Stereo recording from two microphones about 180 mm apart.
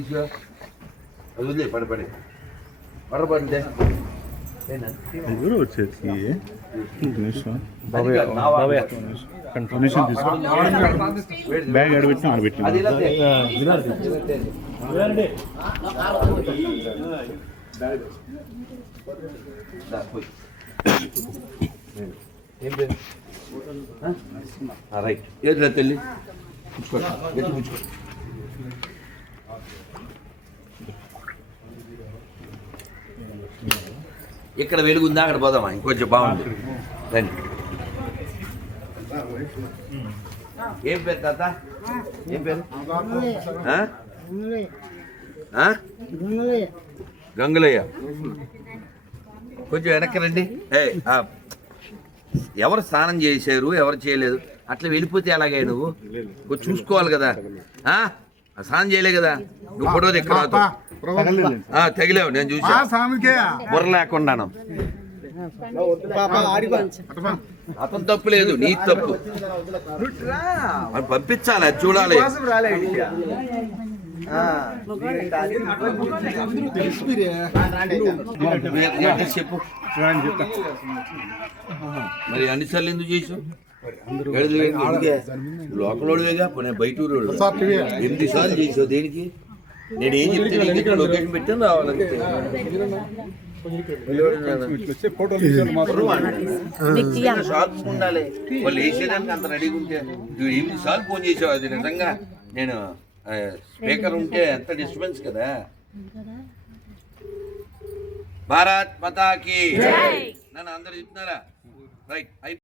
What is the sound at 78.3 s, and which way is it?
A man's voice, 20° right (ahead or behind).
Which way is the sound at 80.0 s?
65° right (ahead or behind).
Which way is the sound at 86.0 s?
40° right (ahead or behind).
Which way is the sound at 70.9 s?
15° right (ahead or behind).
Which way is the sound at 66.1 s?
45° right (ahead or behind).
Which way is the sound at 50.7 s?
15° right (ahead or behind).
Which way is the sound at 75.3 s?
5° left (ahead or behind).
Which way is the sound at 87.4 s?
5° right (ahead or behind).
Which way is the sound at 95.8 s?
Centre (ahead or behind).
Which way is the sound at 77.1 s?
45° left (ahead or behind).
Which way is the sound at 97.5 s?
20° right (ahead or behind).